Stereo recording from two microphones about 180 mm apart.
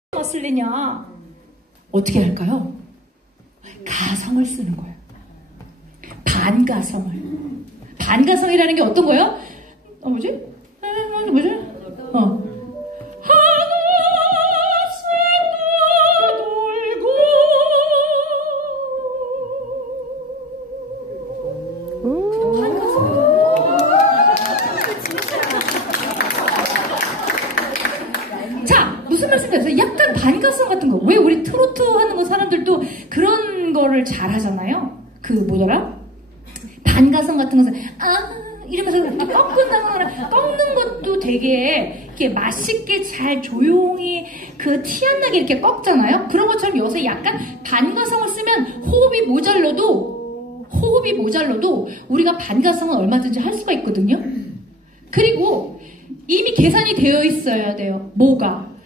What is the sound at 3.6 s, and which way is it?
A woman's voice, 40° right (ahead or behind).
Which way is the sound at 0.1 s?
40° right (ahead or behind).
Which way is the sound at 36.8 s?
45° right (ahead or behind).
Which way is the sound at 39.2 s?
45° right (ahead or behind).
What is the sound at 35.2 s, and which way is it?
A woman's voice, 50° right (ahead or behind).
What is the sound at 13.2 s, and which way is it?
Opera, 50° right (ahead or behind).